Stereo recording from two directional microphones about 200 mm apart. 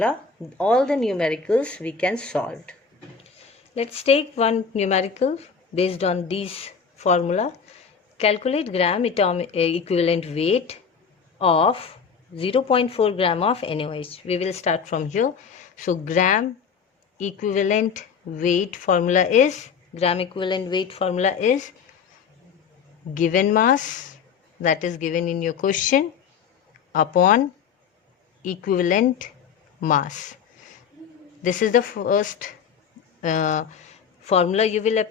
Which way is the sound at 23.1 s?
40° left (ahead or behind).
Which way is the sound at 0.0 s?
5° left (ahead or behind).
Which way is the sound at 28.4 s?
40° left (ahead or behind).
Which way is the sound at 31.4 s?
40° left (ahead or behind).